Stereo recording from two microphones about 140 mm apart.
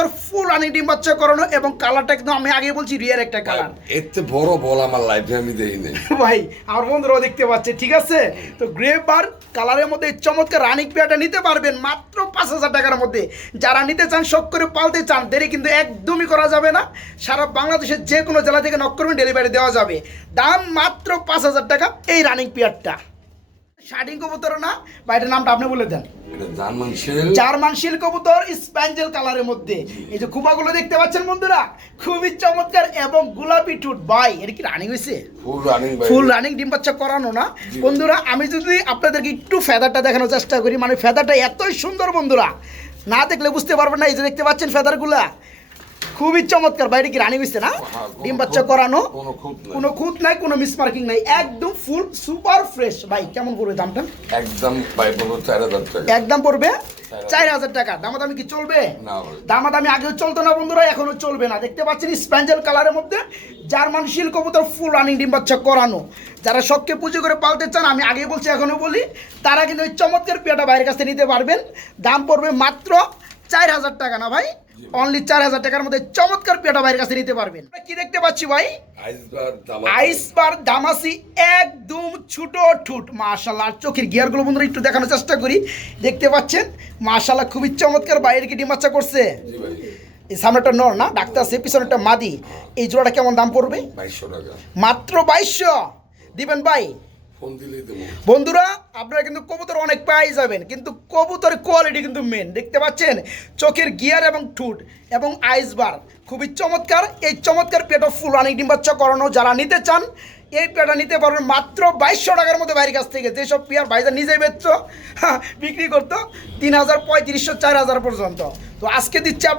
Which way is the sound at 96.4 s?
Centre (ahead or behind).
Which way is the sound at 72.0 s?
15° left (ahead or behind).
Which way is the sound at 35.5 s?
25° right (ahead or behind).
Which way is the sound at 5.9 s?
10° left (ahead or behind).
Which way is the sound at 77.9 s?
5° right (ahead or behind).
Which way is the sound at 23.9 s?
5° left (ahead or behind).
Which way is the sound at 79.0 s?
90° right.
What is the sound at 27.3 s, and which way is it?
A man's voice, 5° left (ahead or behind).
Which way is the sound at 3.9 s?
40° right (ahead or behind).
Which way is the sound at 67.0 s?
5° left (ahead or behind).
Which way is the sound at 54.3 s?
30° right (ahead or behind).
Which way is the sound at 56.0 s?
5° left (ahead or behind).